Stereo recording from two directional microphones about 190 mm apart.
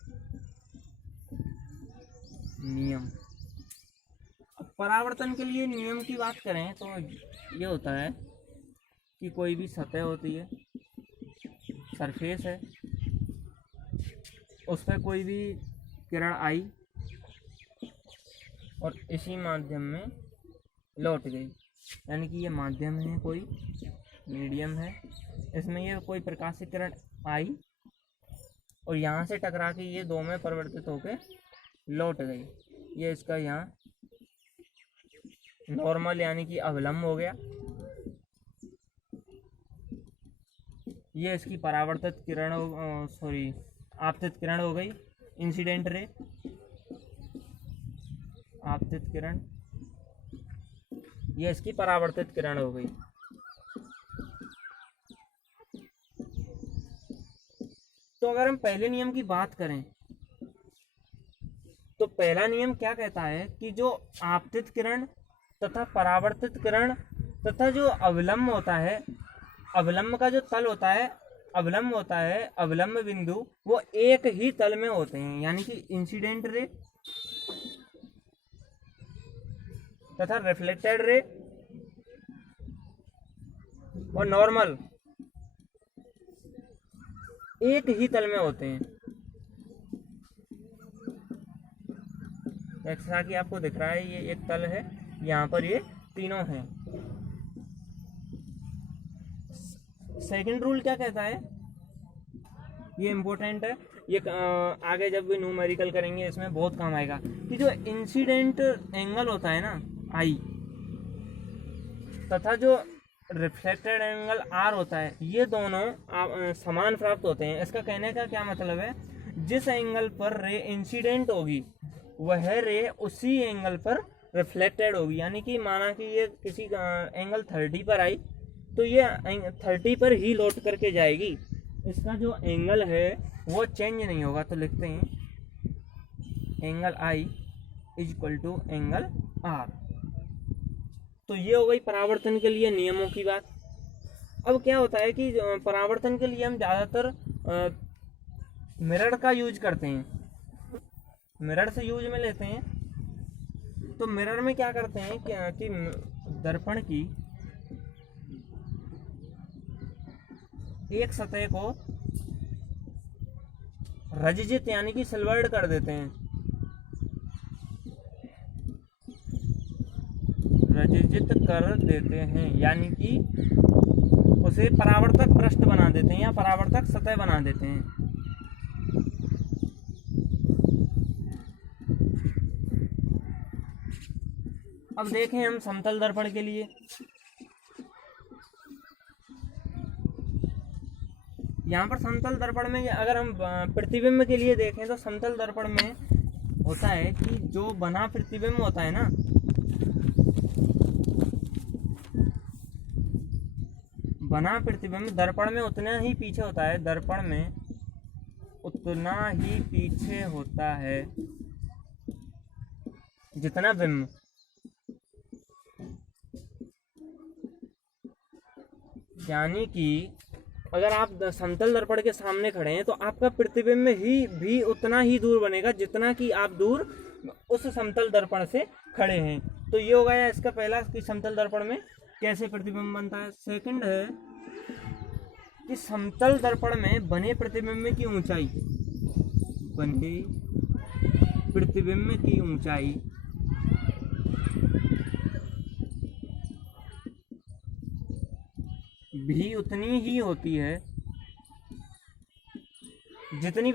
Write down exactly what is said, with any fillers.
नियम, परावर्तन के लिए नियम की बात करें तो ये होता है कि कोई भी सतह होती है, सरफेस है, उस पर कोई भी किरण आई और इसी माध्यम में लौट गई, यानी कि ये माध्यम है, कोई मीडियम है, इसमें ये कोई प्रकाशित किरण आई और यहाँ से टकरा के ये दो में परिवर्तित होकर लौट गई। ये इसका यहाँ नॉर्मल यानी कि अवलंब हो गया। ये इसकी परावर्तित किरण सॉरी आपतित किरण हो गई, इंसिडेंट रे, आपतित किरण, ये इसकी परावर्तित किरण हो गई। तो अगर हम पहले नियम की बात करें तो पहला नियम क्या कहता है कि जो आपतित किरण तथा परावर्तित किरण तथा जो अवलंब होता है, अवलंब का जो तल होता है, अवलंब होता है, अवलंब बिंदु, वो एक ही तल में होते हैं, यानी कि इंसिडेंट रे तथा रिफ्लेक्टेड रे और नॉर्मल एक ही तल में होते हैं। जैसा कि आपको दिख रहा है ये एक तल है, यहाँ पर ये तीनों हैं। सेकंड रूल क्या कहता है, ये इम्पोर्टेंट है, ये आगे जब भी न्यूमेरिकल करेंगे इसमें बहुत काम आएगा, कि जो इंसिडेंट एंगल होता है ना आई तथा जो रिफ्लेक्टेड एंगल आर होता है, ये दोनों समान प्राप्त होते हैं। इसका कहने का क्या मतलब है, जिस एंगल पर रे इंसिडेंट होगी वह रे उसी एंगल पर रिफ्लेक्टेड होगी। यानी कि माना कि ये किसी एंगल थर्टी पर आई तो ये थर्टी पर ही लौट करके जाएगी, इसका जो एंगल है वो चेंज नहीं होगा। तो लिखते हैं angle I is equal to angle are. तो ये हो गई परावर्तन के लिए नियमों की बात। अब क्या होता है कि परावर्तन के लिए हम ज़्यादातर मिरर का यूज करते हैं, मिरर से यूज में लेते हैं। तो मिरर में क्या करते हैं क्या कि दर्पण की एक सतह को रजजित यानी कि सिल्वर्ड कर देते हैं, रजजित कर देते हैं, यानी कि उसे परावर्तक पृष्ठ बना देते हैं या परावर्तक सतह बना देते हैं। अब देखें हम समतल दर्पण के लिए, यहाँ पर समतल दर्पण में अगर हम प्रतिबिंब के लिए देखें तो समतल दर्पण में होता है कि जो बना प्रतिबिंब होता है ना, बना प्रतिबिंब दर्पण में उतना ही पीछे होता है, दर्पण में उतना ही पीछे होता है जितना बिंब। यानी कि अगर आप समतल दर्पण के सामने खड़े हैं तो आपका प्रतिबिंब ही भी उतना ही दूर बनेगा जितना कि आप दूर उस समतल दर्पण से खड़े हैं। तो ये हो गया इसका पहला कि समतल दर्पण में कैसे प्रतिबिंब बनता है। सेकंड है कि समतल दर्पण में बने प्रतिबिंब की ऊंचाई, बने प्रतिबिंब की ऊंचाई भी उतनी ही होती है जितनी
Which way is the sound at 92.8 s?
15° right (ahead or behind).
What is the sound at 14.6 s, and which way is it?
Speech, 15° right (ahead or behind).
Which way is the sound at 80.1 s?
20° right (ahead or behind).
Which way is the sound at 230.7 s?
15° right (ahead or behind).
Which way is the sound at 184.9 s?
15° right (ahead or behind).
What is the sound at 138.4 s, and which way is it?
Speech, 15° right (ahead or behind).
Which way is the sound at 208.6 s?
15° right (ahead or behind).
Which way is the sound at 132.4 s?
40° right (ahead or behind).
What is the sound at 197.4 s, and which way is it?
Speech, 15° right (ahead or behind).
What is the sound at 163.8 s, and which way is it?
Speech, 15° right (ahead or behind).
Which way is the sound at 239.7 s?
15° right (ahead or behind).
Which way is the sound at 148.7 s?
20° right (ahead or behind).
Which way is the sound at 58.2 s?
15° right (ahead or behind).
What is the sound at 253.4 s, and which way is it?
Speech, 15° right (ahead or behind).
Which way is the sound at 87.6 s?
15° right (ahead or behind).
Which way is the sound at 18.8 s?
10° right (ahead or behind).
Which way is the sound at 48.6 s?
20° right (ahead or behind).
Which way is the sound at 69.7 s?
20° right (ahead or behind).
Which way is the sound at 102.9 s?
20° right (ahead or behind).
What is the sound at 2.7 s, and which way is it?
Speech, 15° right (ahead or behind).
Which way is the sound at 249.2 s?
15° right (ahead or behind).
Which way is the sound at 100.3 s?
25° right (ahead or behind).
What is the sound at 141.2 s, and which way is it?
Speech, 20° right (ahead or behind).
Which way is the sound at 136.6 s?
15° right (ahead or behind).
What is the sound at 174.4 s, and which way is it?
Speech, 15° right (ahead or behind).